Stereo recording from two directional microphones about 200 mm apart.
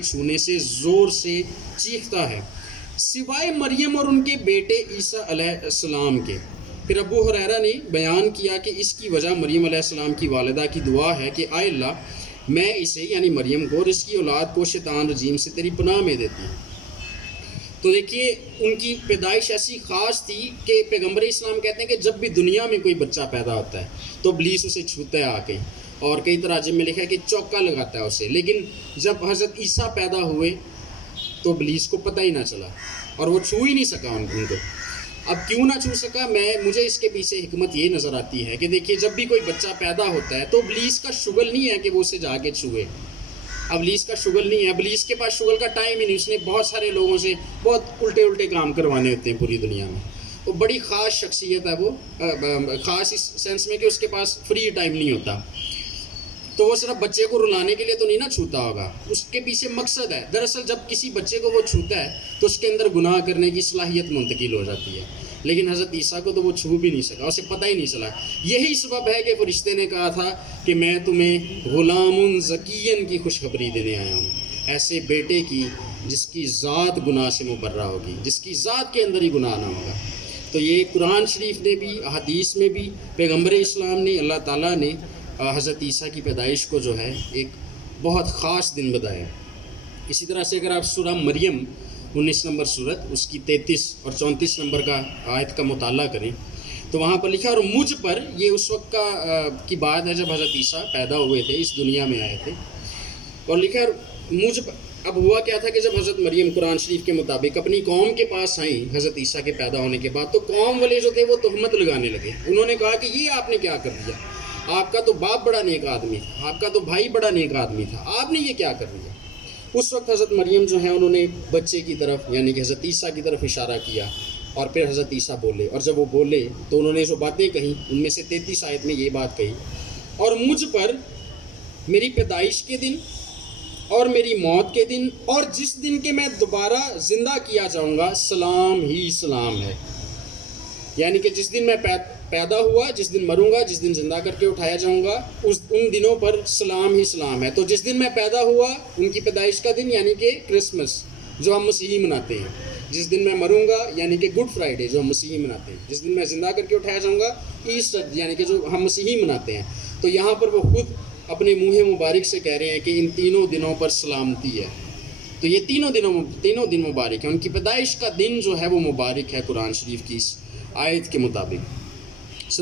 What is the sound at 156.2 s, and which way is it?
Speech, 40° right (ahead or behind).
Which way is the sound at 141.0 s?
35° right (ahead or behind).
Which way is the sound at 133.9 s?
35° right (ahead or behind).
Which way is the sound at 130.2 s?
40° right (ahead or behind).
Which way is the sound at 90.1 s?
35° right (ahead or behind).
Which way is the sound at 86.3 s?
40° right (ahead or behind).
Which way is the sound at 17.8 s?
40° right (ahead or behind).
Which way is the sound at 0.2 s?
40° right (ahead or behind).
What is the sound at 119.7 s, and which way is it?
A man's voice, 40° right (ahead or behind).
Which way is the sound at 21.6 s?
35° right (ahead or behind).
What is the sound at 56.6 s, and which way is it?
A man's voice, 40° right (ahead or behind).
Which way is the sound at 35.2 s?
40° right (ahead or behind).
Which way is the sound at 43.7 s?
35° right (ahead or behind).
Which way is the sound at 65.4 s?
35° right (ahead or behind).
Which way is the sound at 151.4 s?
40° right (ahead or behind).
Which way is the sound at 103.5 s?
40° right (ahead or behind).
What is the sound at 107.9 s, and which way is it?
A man's voice, 35° right (ahead or behind).